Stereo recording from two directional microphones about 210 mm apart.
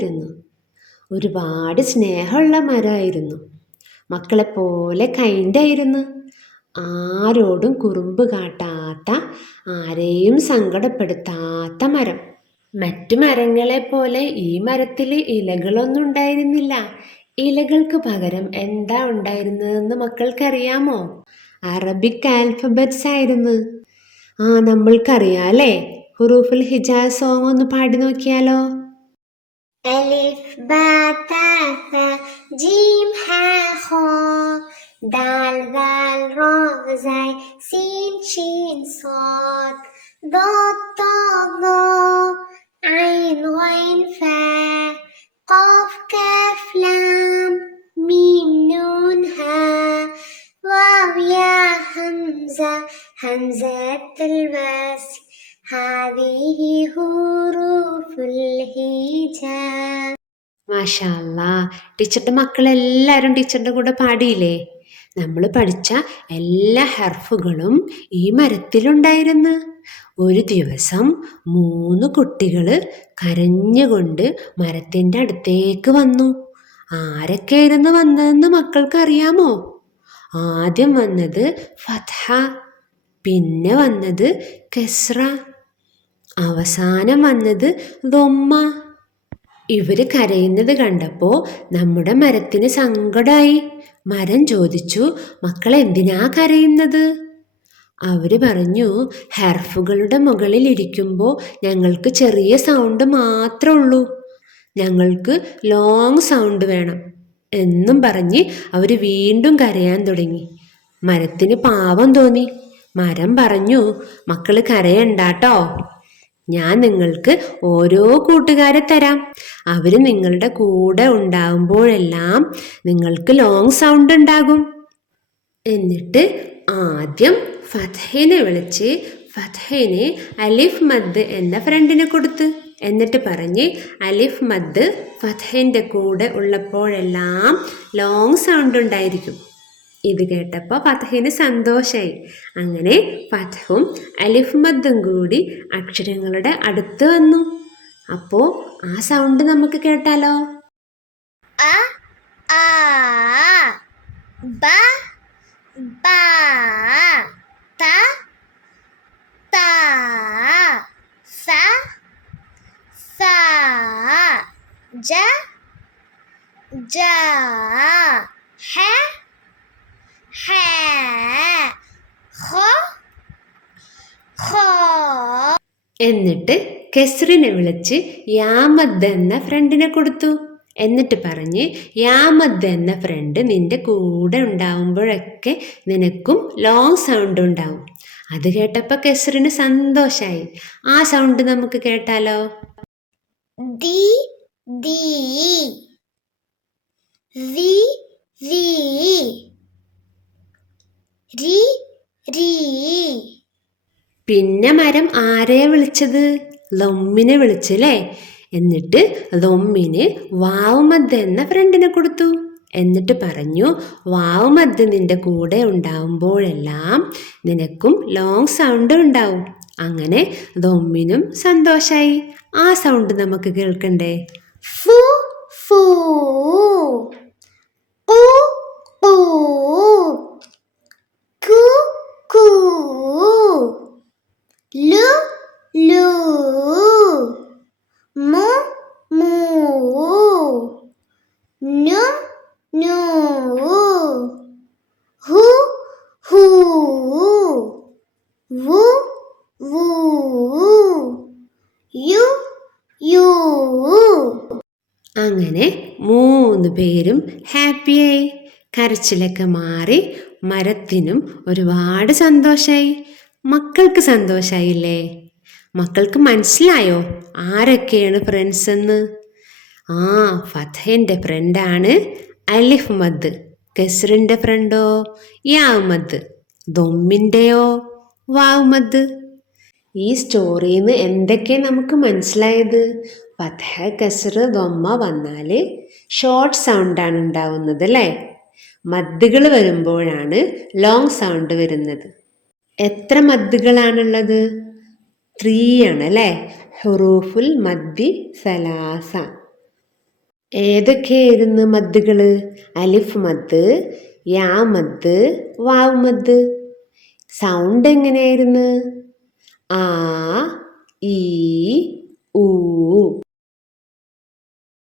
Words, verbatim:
നട്ടിരുന്നു. ഒരുപാട് സ്നേഹമുള്ള മരമായിരുന്നു. മക്കളെപ്പോലെ കൈൻഡായിരുന്നു. ആരോടും കുറുമ്പ് കാട്ടാത്ത, ആരെയും സങ്കടപ്പെടുത്താത്ത മരം. മറ്റു മരങ്ങളെ പോലെ ഈ മരത്തിൽ ഇലകളൊന്നും ഉണ്ടായിരുന്നില്ല. ഇലകൾക്ക് പകരം എന്താ ഉണ്ടായിരുന്നതെന്ന് മക്കൾക്കറിയാമോ? അറബിക് ആൽഫബറ്റ്സ് ആയിരുന്നു. ആ നമ്മൾക്കറിയാലേ. ഹുറൂഫുൽ ഹിജാസ് സോങ് ഒന്ന് പാടി നോക്കിയാലോ? അലിഫ് ബാ താ സാ ജീം ഹാ ഖാ ദാൽ ദാൽ റോ സൈ സീൻ ഷീൻ സ്വാദ് ضاد طاء ظا عين غين فا قاف كاف لام ميم نون ها واو يا همزة همزة الوصل هذه حروف الهجاء. മാഷാ അല്ലാഹ്. ടീച്ചറുടെ മക്കളെല്ലാവരും ടീച്ചറുടെ കൂടെ പാടിയില്ലേ? നമ്മൾ പഠിച്ച എല്ലാ ഹർഫുകളും ഈ മരത്തിലുണ്ടായിരുന്നു. ഒരു ദിവസം മൂന്ന് കുട്ടികൾ കരഞ്ഞുകൊണ്ട് മരത്തിൻ്റെ അടുത്തേക്ക് വന്നു. ആരൊക്കെയായിരുന്നു വന്നതെന്ന് മക്കൾക്കറിയാമോ? ആദ്യം വന്നത് ഫത്ഹ, പിന്നെ വന്നത് കസ്റ, അവസാനം വന്നത് ദൊമ്മ. ഇവർ കരയുന്നത് കണ്ടപ്പോൾ നമ്മുടെ മരത്തിന് സങ്കടമായി. മരം ചോദിച്ചു, മക്കൾ എന്തിനാ കരയുന്നത്? അവർ പറഞ്ഞു, ഹർഫുകളുടെ മുകളിൽ ഇരിക്കുമ്പോൾ ഞങ്ങൾക്ക് ചെറിയ സൗണ്ട് മാത്രമേ ഉള്ളൂ, ഞങ്ങൾക്ക് ലോങ് സൗണ്ട് വേണം എന്നും പറഞ്ഞ് അവർ വീണ്ടും കരയാൻ തുടങ്ങി. മരത്തിന് പാവം തോന്നി. മരം പറഞ്ഞു, മക്കൾ കരയണ്ടാട്ടോ, ഞാൻ നിങ്ങൾക്ക് ഓരോ കൂട്ടുകാരെ തരാം. അവർ നിങ്ങളുടെ കൂടെ ഉണ്ടാകുമ്പോഴെല്ലാം നിങ്ങൾക്ക് ലോങ് സൗണ്ട് ഉണ്ടാകും. എന്നിട്ട് ആദ്യം ഫത്ഹനെ വിളിച്ച് ഫത്ഹനെ അലിഫ് മദ് എന്ന ഫ്രണ്ടിനെ കൊടുത്ത്, എന്നിട്ട് പറഞ്ഞ് അലിഫ് മദ് ഫത്ഹൻ്റെ കൂടെ ഉള്ളപ്പോഴെല്ലാം ലോങ് സൗണ്ട് ഉണ്ടായിരിക്കും. ഇത് കേട്ടപ്പോൾ ഫത്ഹന് സന്തോഷമായി. അങ്ങനെ ഫത്ഹും അലിഫ് മദ്ദും കൂടി അക്ഷരങ്ങളുടെ അടുത്ത് വന്നു. അപ്പോൾ ആ സൗണ്ട് നമുക്ക് കേട്ടാലോ? അ ആ ബ ബ ത తా సా సా జ జా హ హ ఖ ఖ. എന്നിട്ട് കെസ്റിനെ വിളിച്ച് യാമദ് എന്ന ഫ്രണ്ടിനെ കൊടുത്തു. എന്നിട്ട് പറഞ്ഞ് യാമദ് എന്ന ഫ്രണ്ട് നിന്റെ കൂടെ ഉണ്ടാവുമ്പോഴൊക്കെ നിനക്കും ലോങ് സൗണ്ട് ഉണ്ടാവും. അത് കേട്ടപ്പോൾ കെസ്റിന് സന്തോഷായി. ആ സൗണ്ട് നമുക്ക് കേട്ടാലോ? ദി ദി രി രി രി രി. പിന്നെ മരം ആരെയാ വിളിച്ചത്? ലൊമ്മിനെ വിളിച്ചല്ലേ. എന്നിട്ട് ലൊമ്മിന് വാവുമദ് എന്ന ഫ്രണ്ടിനെ കൊടുത്തു. എന്നിട്ട് പറഞ്ഞു വാവുമദ് നിന്റെ കൂടെ ഉണ്ടാവുമ്പോഴെല്ലാം നിനക്കും ലോങ് സൗണ്ട് ഉണ്ടാവും. അങ്ങനെ ലൊമ്മിനും സന്തോഷായി. ആ സൗണ്ട് നമുക്ക് കേൾക്കണ്ടേ? ഫു ഫു ഊ ഊ കു കു ലു ലു മു മു नु नु हु हु वु वु यु यു. അങ്ങനെ മൂന്ന് പേരും ഹാപ്പിയായി. കരച്ചിലൊക്കെ മാറി മരത്തിനും ഒരുപാട് സന്തോഷമായി. മക്കൾക്ക് സന്തോഷായില്ലേ? മക്കൾക്ക് മനസ്സിലായോ ആരൊക്കെയാണ് ഫ്രണ്ട്സ് എന്ന്? ആ ഫതഹിന്റെ ഫ്രണ്ടാണ് അലിഫ് മദ്. കെസ്റിന്റെ ഫ്രണ്ടോ യാവ് മദ്. ദൊമ്മിന്റെയോ വാവ് മദ്. ഈ സ്റ്റോറിയിൽ നിന്ന് എന്തൊക്കെ നമുക്ക് മനസ്സിലായത്? ഫതഹ കസ്ർ ദൊമ്മ വന്നാൽ ഷോർട്ട് സൗണ്ടാണ് ഉണ്ടാവുന്നത് അല്ലേ? മദ്ദുകൾ വരുമ്പോഴാണ് ലോങ് സൗണ്ട് വരുന്നത്. എത്ര മദ്ദുകളാണുള്ളത്? ത്രീ ആണ് അല്ലേ? ഹുറൂഫുൽ മദ്ദി സലാസ. ഏതൊക്കെയായിരുന്നു മദ്ദുകൾ? അലിഫ് മദ്, യാ മദ്, വാവ് മദ്. സൗണ്ട് എങ്ങനെയായിരുന്നു? ആ, ഈ, ഊ.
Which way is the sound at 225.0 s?
15° left (ahead or behind).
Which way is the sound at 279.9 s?
25° left (ahead or behind).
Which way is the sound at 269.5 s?
45° left (ahead or behind).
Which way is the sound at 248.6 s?
15° left (ahead or behind).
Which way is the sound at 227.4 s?
20° left (ahead or behind).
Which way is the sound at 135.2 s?
45° left (ahead or behind).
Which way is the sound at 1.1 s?
25° left (ahead or behind).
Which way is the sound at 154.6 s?
40° left (ahead or behind).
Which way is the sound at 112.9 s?
45° left (ahead or behind).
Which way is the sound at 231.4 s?
20° left (ahead or behind).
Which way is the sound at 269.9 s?
45° left (ahead or behind).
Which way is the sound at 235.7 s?
15° left (ahead or behind).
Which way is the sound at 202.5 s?
45° left (ahead or behind).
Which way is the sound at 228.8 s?
15° left (ahead or behind).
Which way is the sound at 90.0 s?
45° left (ahead or behind).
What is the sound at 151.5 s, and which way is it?
Babbling, 40° left (ahead or behind).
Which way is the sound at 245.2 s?
15° left (ahead or behind).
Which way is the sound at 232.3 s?
20° left (ahead or behind).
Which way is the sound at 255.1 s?
40° left (ahead or behind).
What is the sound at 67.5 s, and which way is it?
A woman's voice, 45° left (ahead or behind).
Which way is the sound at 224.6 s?
20° left (ahead or behind).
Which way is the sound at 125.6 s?
45° left (ahead or behind).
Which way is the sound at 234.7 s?
15° left (ahead or behind).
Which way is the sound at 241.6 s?
15° left (ahead or behind).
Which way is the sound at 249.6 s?
15° left (ahead or behind).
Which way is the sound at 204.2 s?
40° left (ahead or behind).